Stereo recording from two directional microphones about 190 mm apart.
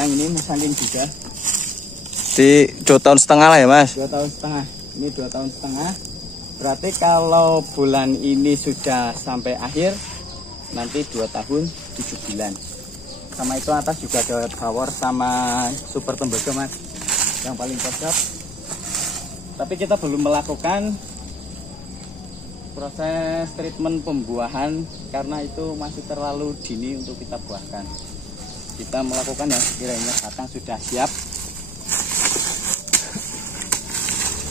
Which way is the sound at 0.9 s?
45° right (ahead or behind).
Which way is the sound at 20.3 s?
10° right (ahead or behind).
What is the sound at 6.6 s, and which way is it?
Speech, 20° right (ahead or behind).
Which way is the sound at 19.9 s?
30° right (ahead or behind).